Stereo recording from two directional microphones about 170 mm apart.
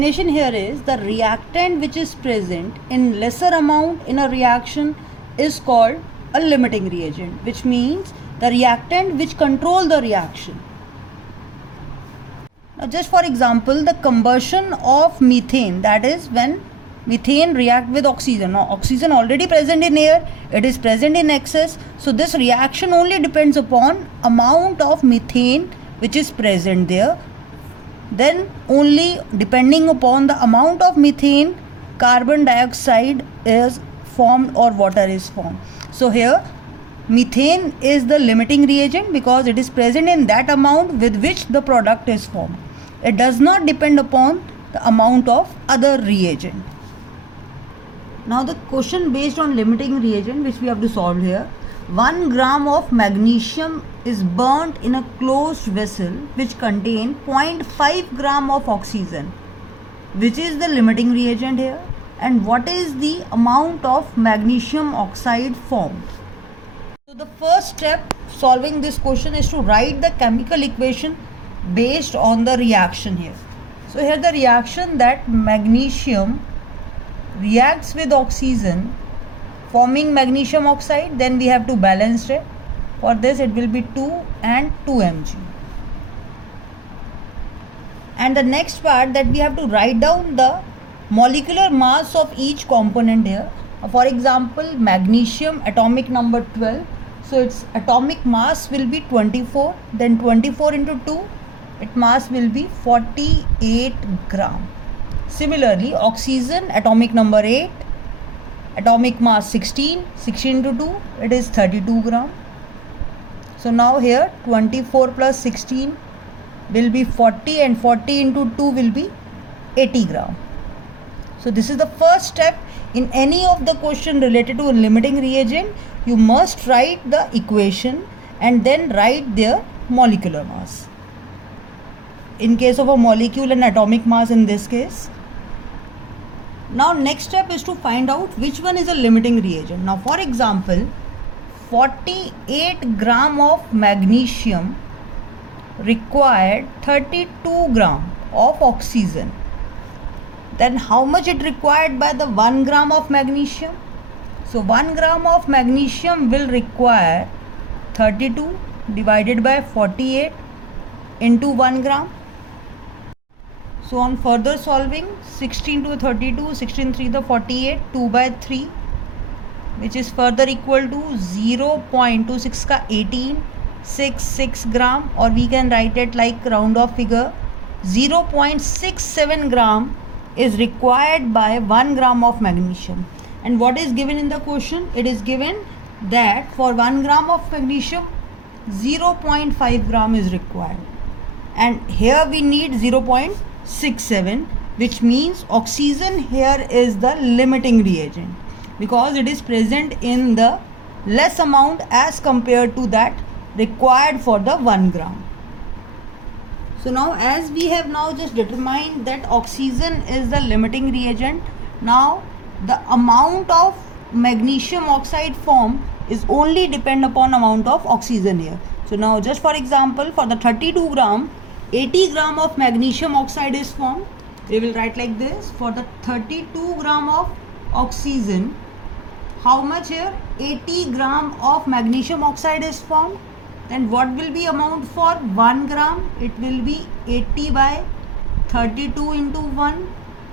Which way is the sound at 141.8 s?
60° right (ahead or behind).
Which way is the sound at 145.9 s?
60° right (ahead or behind).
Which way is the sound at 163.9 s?
40° right (ahead or behind).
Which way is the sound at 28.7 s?
60° right (ahead or behind).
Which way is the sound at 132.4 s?
50° right (ahead or behind).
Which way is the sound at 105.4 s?
60° right (ahead or behind).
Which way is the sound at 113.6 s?
65° right (ahead or behind).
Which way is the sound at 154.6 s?
65° right (ahead or behind).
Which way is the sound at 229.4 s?
65° right (ahead or behind).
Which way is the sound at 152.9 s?
60° right (ahead or behind).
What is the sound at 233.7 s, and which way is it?
A woman's voice, 65° right (ahead or behind).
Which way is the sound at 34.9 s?
50° right (ahead or behind).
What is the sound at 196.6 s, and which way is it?
A woman's voice, 45° right (ahead or behind).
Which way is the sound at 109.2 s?
55° right (ahead or behind).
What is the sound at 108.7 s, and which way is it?
A woman's voice, 60° right (ahead or behind).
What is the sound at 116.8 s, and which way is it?
A woman's voice, 65° right (ahead or behind).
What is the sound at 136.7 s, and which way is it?
A woman's voice, 35° right (ahead or behind).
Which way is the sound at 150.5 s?
50° right (ahead or behind).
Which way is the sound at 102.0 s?
70° right (ahead or behind).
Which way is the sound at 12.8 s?
50° right (ahead or behind).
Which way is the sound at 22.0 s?
55° right (ahead or behind).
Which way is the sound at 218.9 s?
45° right (ahead or behind).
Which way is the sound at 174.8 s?
60° right (ahead or behind).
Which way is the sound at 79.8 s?
65° right (ahead or behind).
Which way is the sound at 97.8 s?
60° right (ahead or behind).